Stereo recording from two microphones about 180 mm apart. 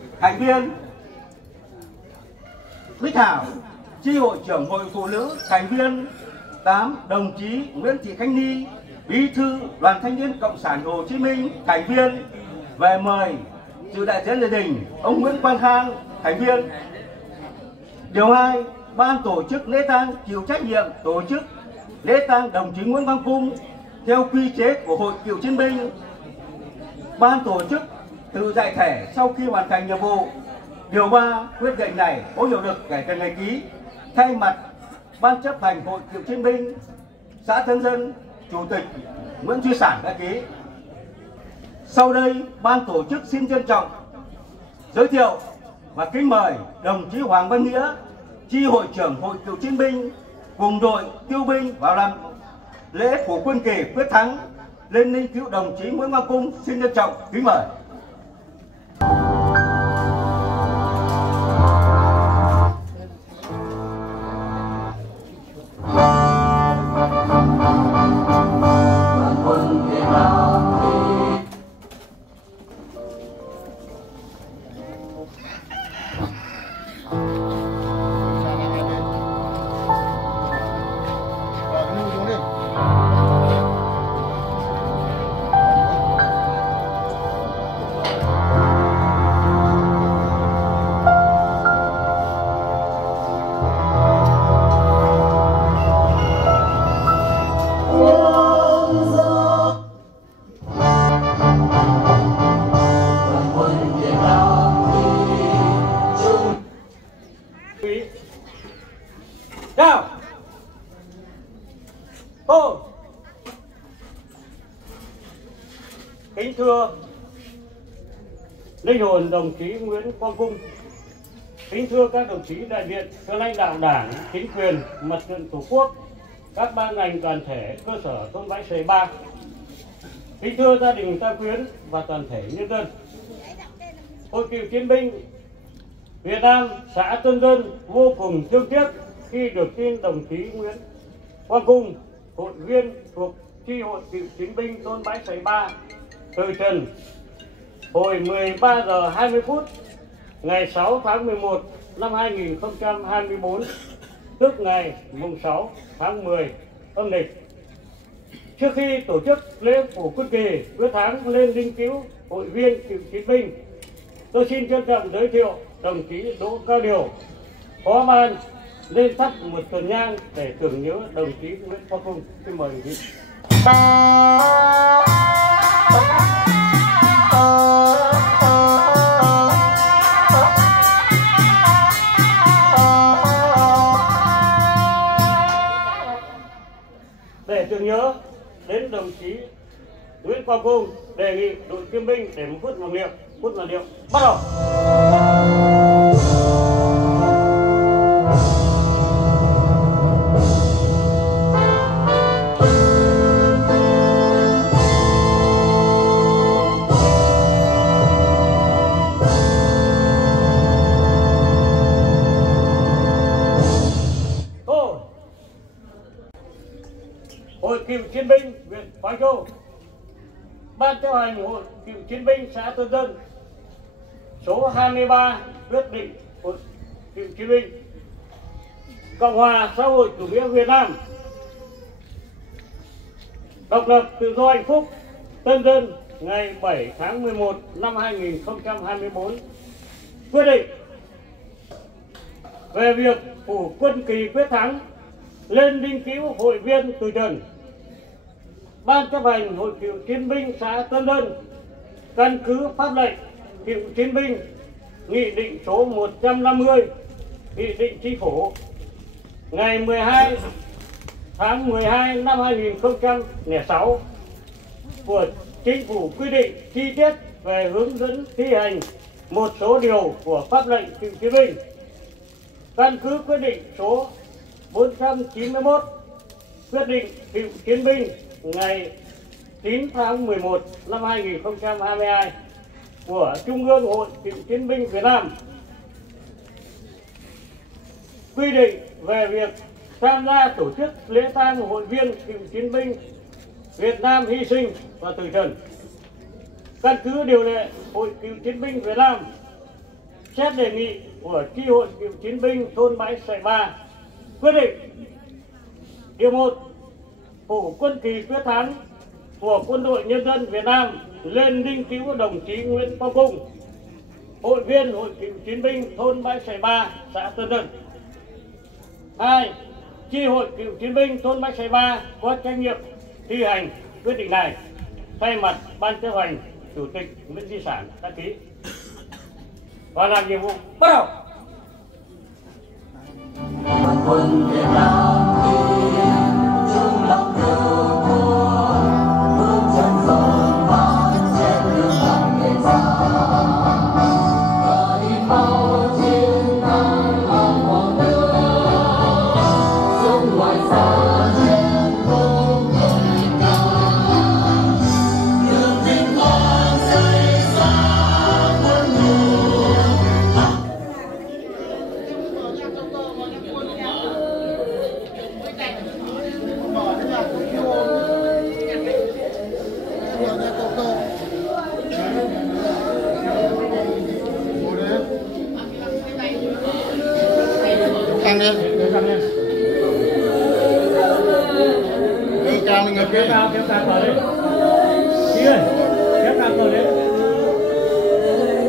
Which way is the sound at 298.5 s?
50° right (ahead or behind).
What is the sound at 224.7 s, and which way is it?
Speech, 25° right (ahead or behind).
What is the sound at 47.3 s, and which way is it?
Speech, 15° right (ahead or behind).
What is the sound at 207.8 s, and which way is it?
Music, 25° right (ahead or behind).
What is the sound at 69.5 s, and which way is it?
Music, 15° right (ahead or behind).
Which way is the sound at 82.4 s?
20° right (ahead or behind).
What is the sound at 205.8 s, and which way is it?
Music, 30° right (ahead or behind).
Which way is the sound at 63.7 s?
5° right (ahead or behind).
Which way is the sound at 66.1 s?
Centre (ahead or behind).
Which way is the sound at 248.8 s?
40° right (ahead or behind).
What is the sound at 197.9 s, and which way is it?
Music, 30° right (ahead or behind).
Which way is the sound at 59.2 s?
15° left (ahead or behind).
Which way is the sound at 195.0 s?
20° right (ahead or behind).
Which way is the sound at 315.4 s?
45° right (ahead or behind).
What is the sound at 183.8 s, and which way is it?
Music, 20° right (ahead or behind).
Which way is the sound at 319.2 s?
40° right (ahead or behind).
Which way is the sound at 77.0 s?
25° right (ahead or behind).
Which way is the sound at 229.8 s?
40° right (ahead or behind).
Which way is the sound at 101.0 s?
30° right (ahead or behind).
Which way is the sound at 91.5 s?
20° right (ahead or behind).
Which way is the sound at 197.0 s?
15° right (ahead or behind).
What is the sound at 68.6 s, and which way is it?
Music, 5° right (ahead or behind).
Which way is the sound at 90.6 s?
15° right (ahead or behind).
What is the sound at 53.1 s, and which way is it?
Speech, 15° right (ahead or behind).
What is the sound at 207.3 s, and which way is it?
Music, 40° right (ahead or behind).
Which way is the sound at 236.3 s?
40° right (ahead or behind).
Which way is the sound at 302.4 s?
50° right (ahead or behind).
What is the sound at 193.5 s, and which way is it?
A man's voice, 30° right (ahead or behind).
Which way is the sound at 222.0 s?
30° right (ahead or behind).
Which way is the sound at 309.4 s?
45° right (ahead or behind).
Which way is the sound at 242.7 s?
30° right (ahead or behind).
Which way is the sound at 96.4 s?
20° right (ahead or behind).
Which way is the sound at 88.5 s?
15° right (ahead or behind).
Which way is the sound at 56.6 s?
15° right (ahead or behind).